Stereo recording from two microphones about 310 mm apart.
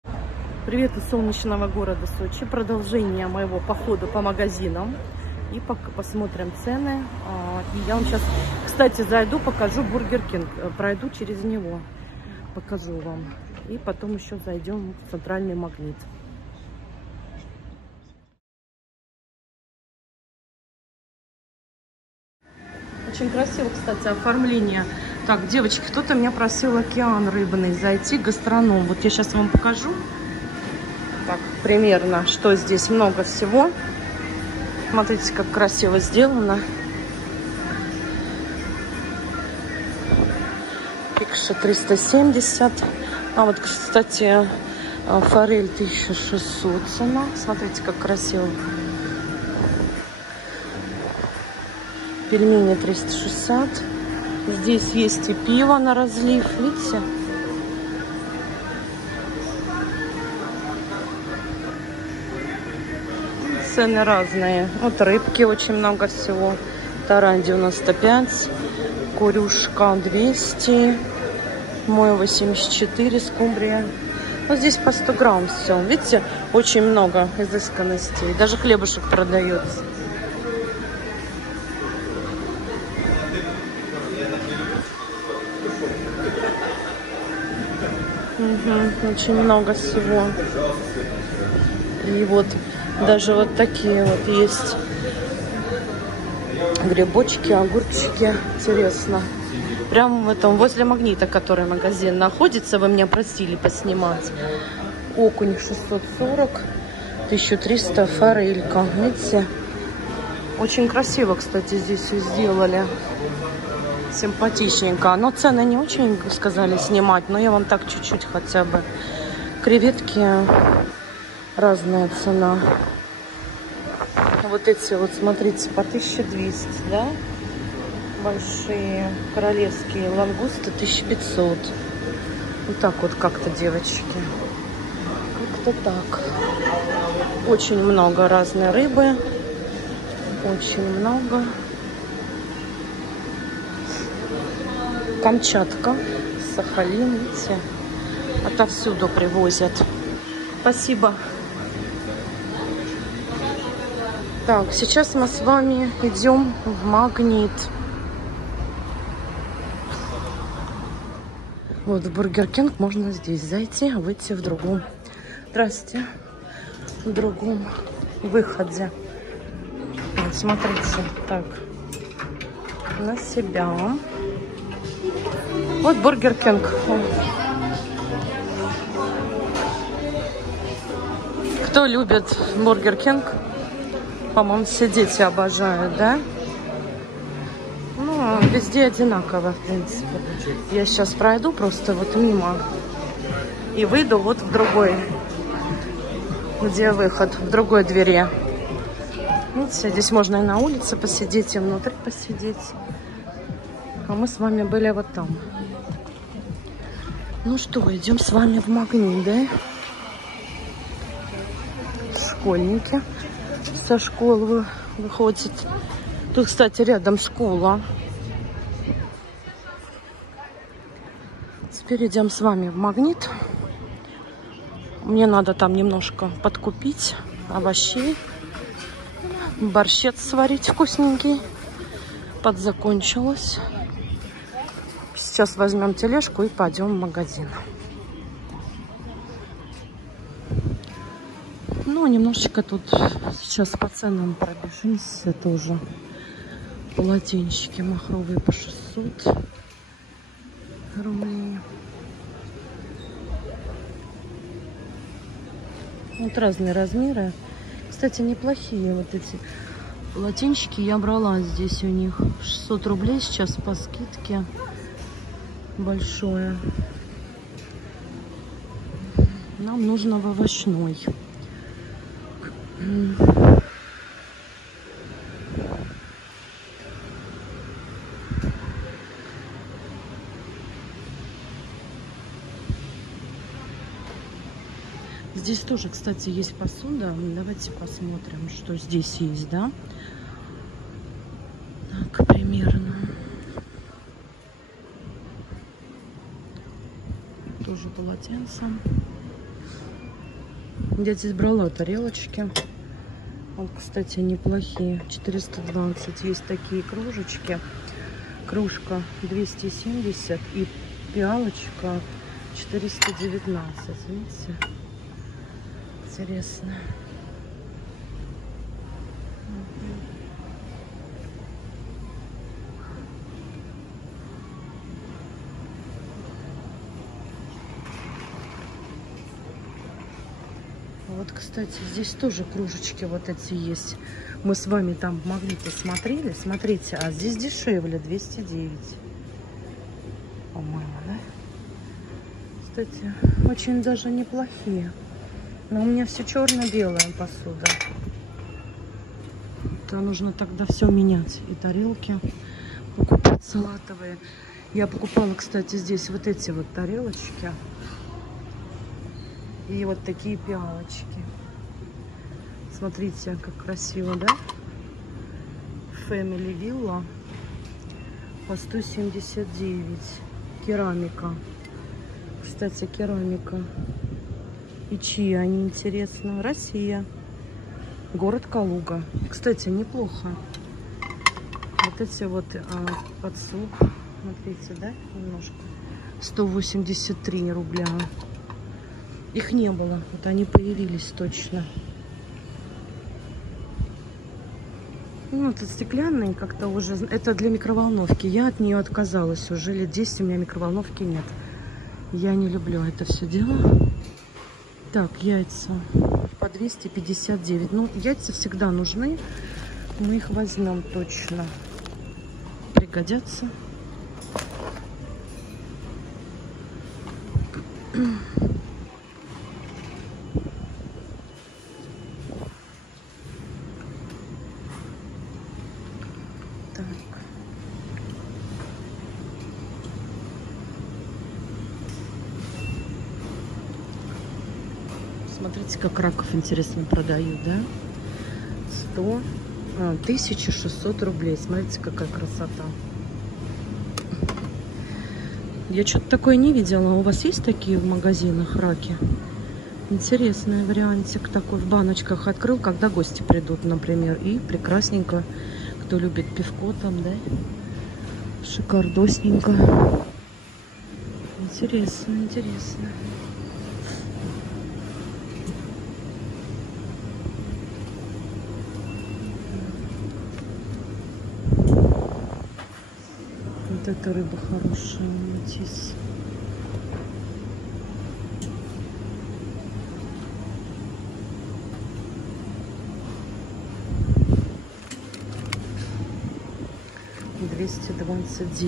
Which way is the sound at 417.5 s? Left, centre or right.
Centre.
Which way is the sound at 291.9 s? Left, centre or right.
Centre.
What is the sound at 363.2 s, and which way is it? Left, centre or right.
Speech, centre.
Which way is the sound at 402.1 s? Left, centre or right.
Centre.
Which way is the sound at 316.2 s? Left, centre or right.
Centre.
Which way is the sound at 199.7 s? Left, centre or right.
Centre.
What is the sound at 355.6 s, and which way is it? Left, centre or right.
Speech, centre.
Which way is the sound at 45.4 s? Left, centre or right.
Centre.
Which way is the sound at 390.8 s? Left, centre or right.
Centre.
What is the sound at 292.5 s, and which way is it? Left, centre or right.
Hum, centre.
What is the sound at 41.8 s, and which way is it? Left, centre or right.
Speech, centre.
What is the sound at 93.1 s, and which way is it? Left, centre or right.
Speech, centre.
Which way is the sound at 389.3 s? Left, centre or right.
Centre.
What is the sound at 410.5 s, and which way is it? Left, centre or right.
Speech, centre.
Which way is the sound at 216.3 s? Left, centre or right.
Right.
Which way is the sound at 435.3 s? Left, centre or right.
Centre.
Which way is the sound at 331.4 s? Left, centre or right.
Centre.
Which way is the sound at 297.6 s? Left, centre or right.
Right.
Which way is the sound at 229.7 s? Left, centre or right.
Centre.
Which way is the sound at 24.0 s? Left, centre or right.
Centre.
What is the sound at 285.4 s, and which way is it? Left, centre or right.
Speech, centre.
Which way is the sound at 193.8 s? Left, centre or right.
Centre.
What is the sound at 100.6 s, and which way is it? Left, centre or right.
A woman's voice, right.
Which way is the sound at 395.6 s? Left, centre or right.
Centre.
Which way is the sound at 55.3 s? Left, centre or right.
Centre.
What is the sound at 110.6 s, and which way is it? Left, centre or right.
Speech, centre.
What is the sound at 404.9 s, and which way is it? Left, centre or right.
Speech, centre.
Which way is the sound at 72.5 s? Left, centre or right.
Centre.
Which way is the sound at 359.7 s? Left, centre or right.
Centre.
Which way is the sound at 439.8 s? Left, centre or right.
Centre.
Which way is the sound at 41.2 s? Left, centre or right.
Centre.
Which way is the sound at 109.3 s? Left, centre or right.
Centre.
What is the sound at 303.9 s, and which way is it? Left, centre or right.
Speech, centre.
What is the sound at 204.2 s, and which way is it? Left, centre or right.
A woman's voice, centre.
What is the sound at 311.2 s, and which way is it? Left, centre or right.
Speech, centre.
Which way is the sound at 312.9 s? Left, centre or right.
Centre.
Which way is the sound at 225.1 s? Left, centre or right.
Centre.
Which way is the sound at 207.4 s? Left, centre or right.
Centre.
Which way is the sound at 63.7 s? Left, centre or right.
Centre.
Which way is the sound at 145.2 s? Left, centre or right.
Centre.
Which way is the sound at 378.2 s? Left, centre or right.
Centre.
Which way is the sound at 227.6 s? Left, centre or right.
Centre.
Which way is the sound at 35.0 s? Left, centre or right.
Centre.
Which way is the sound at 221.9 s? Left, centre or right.
Centre.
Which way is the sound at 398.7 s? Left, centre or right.
Centre.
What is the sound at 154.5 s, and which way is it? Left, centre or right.
A woman's voice, centre.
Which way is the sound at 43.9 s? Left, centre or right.
Centre.